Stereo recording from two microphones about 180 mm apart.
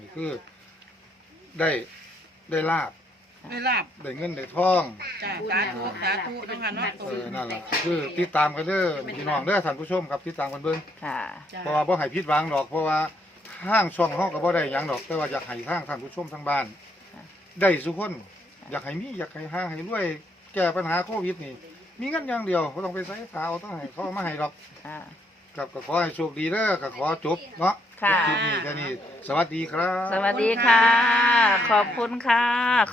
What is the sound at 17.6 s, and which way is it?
Speech, 10° left (ahead or behind).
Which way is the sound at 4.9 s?
65° right (ahead or behind).